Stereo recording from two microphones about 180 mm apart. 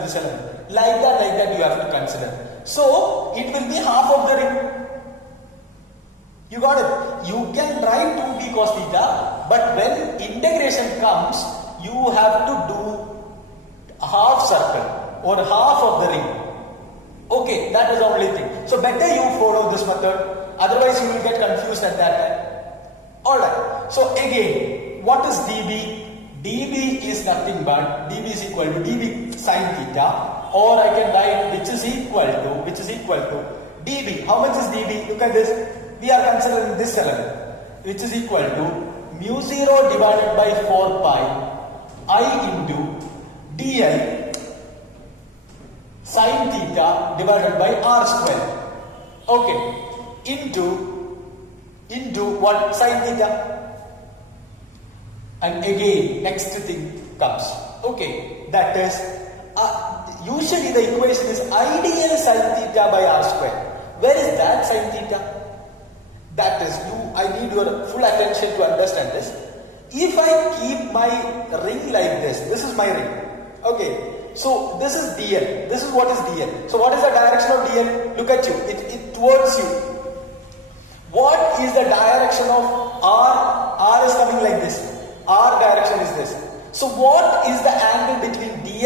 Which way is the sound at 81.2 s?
45° left (ahead or behind).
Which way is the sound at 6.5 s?
45° left (ahead or behind).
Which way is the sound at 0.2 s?
45° left (ahead or behind).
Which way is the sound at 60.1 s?
45° left (ahead or behind).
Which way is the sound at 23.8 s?
45° left (ahead or behind).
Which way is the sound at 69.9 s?
40° left (ahead or behind).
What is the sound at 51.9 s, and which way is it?
A woman's voice, 45° left (ahead or behind).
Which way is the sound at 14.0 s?
45° left (ahead or behind).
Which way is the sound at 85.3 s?
45° left (ahead or behind).